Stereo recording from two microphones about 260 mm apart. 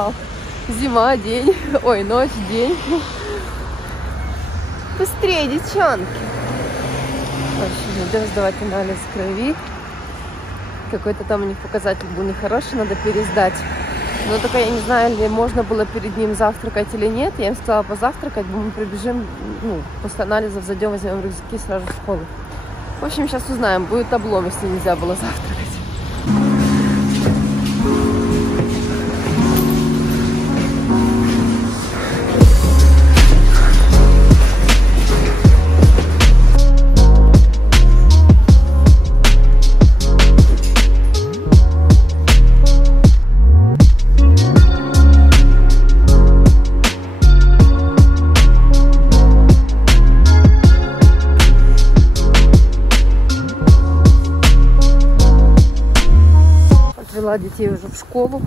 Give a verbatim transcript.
Зима, день, ой, ночь, день. Быстрее, девчонки. В общем, идем сдавать анализ крови. Какой-то там у них показатель был нехороший, надо пересдать. Но только я не знаю, ли можно было перед ним завтракать или нет. Я им сказала позавтракать, мы прибежим, ну, после анализов зайдем, возьмем рюкзаки сразу в школу. В общем, сейчас узнаем, будет облом, если нельзя было завтракать. Детей уже в школу.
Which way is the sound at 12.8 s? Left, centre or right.
Left.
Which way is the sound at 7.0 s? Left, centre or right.
Left.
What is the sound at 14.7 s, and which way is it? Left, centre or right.
Speech, centre.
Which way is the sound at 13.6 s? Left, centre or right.
Left.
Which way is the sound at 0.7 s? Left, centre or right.
Centre.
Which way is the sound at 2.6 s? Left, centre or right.
Left.